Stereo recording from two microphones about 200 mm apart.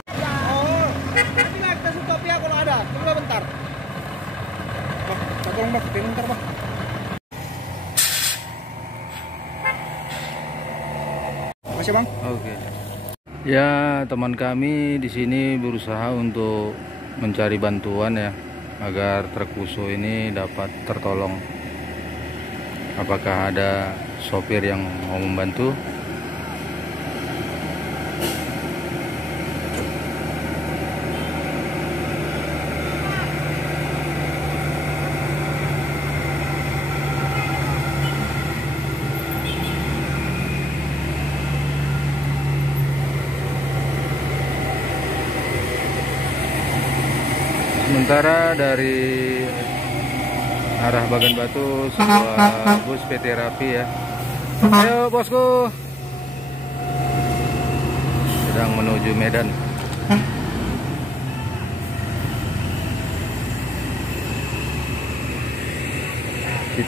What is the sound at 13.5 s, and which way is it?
Speech, centre (ahead or behind).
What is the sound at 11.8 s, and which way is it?
Speech, 50° right (ahead or behind).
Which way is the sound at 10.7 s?
30° right (ahead or behind).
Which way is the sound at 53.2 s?
5° right (ahead or behind).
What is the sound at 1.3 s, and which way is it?
Vehicle, 50° right (ahead or behind).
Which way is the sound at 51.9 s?
5° left (ahead or behind).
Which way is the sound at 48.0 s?
Centre (ahead or behind).